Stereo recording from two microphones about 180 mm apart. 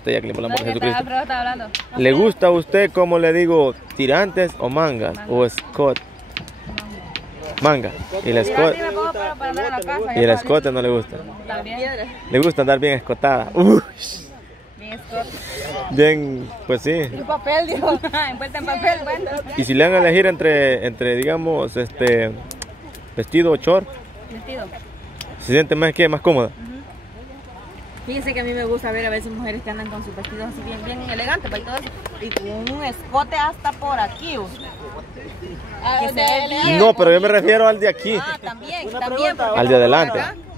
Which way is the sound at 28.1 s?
60° right (ahead or behind).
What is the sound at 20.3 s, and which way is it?
A man's voice, 10° right (ahead or behind).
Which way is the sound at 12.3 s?
15° right (ahead or behind).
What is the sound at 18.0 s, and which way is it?
Speech, 10° left (ahead or behind).